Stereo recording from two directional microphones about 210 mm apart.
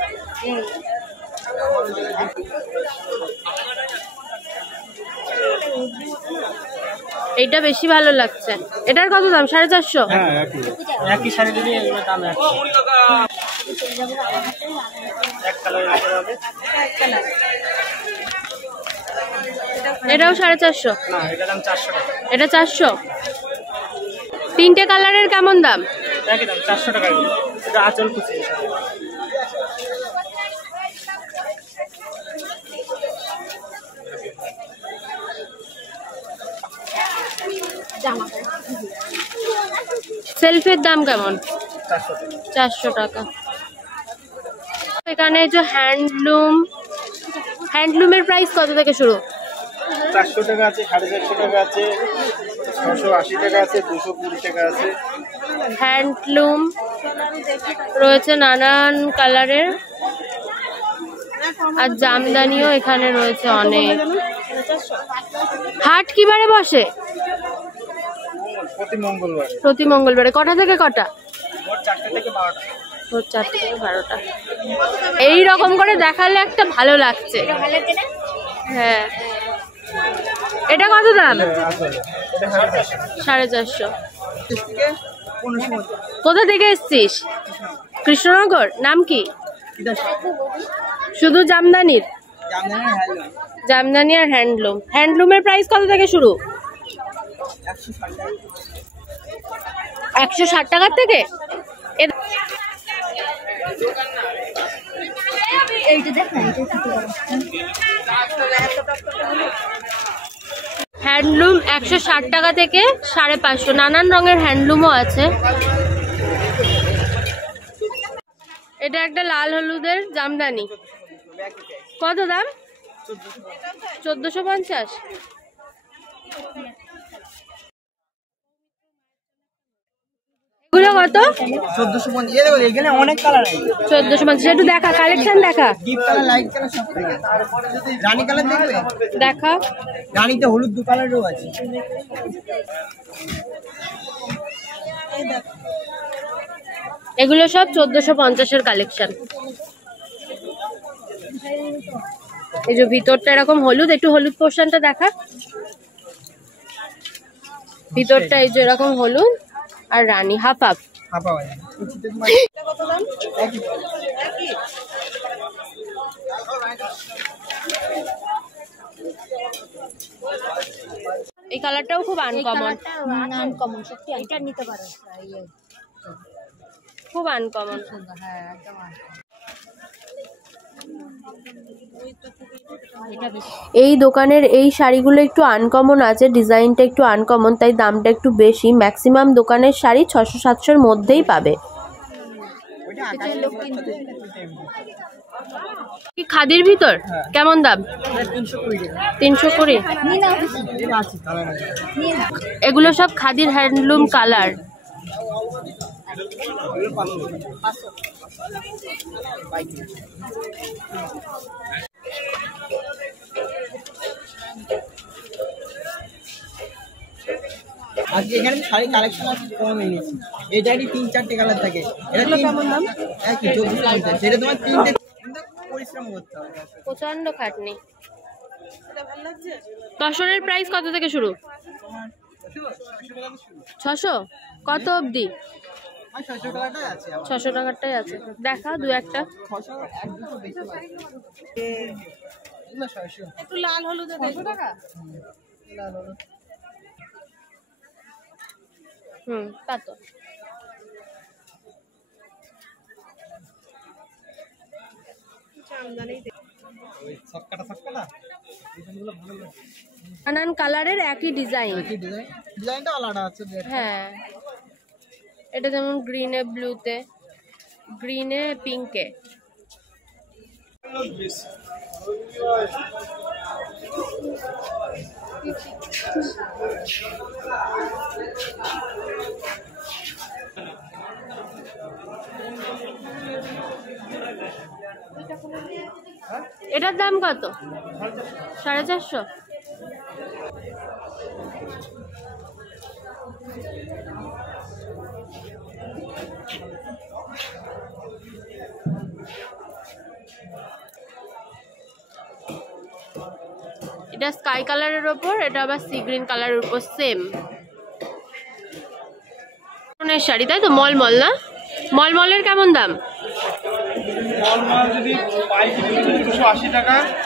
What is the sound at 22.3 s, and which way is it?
Speech, centre (ahead or behind).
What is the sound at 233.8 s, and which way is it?
Speech, 15° left (ahead or behind).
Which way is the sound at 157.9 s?
10° left (ahead or behind).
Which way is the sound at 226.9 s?
5° left (ahead or behind).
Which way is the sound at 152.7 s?
10° left (ahead or behind).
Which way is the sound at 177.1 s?
10° right (ahead or behind).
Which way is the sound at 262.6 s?
Centre (ahead or behind).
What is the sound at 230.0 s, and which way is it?
A woman's voice, centre (ahead or behind).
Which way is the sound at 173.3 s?
20° left (ahead or behind).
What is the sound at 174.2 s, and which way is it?
A woman's voice, 45° left (ahead or behind).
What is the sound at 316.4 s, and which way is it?
Speech, 30° left (ahead or behind).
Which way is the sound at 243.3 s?
25° right (ahead or behind).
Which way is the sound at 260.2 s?
15° left (ahead or behind).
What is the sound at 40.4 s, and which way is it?
Speech, 5° left (ahead or behind).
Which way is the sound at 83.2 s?
5° left (ahead or behind).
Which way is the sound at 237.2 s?
25° left (ahead or behind).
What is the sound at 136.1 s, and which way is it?
Speech, 20° left (ahead or behind).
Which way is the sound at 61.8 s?
5° left (ahead or behind).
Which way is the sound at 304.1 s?
Centre (ahead or behind).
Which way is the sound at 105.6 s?
45° left (ahead or behind).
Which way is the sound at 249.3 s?
5° right (ahead or behind).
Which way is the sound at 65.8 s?
5° left (ahead or behind).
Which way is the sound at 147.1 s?
Centre (ahead or behind).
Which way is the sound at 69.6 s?
10° left (ahead or behind).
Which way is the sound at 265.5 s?
15° left (ahead or behind).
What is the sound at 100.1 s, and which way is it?
A woman's voice, 5° left (ahead or behind).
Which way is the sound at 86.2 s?
Centre (ahead or behind).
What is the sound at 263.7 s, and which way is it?
Speech, 15° left (ahead or behind).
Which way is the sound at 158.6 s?
15° left (ahead or behind).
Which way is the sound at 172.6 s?
50° left (ahead or behind).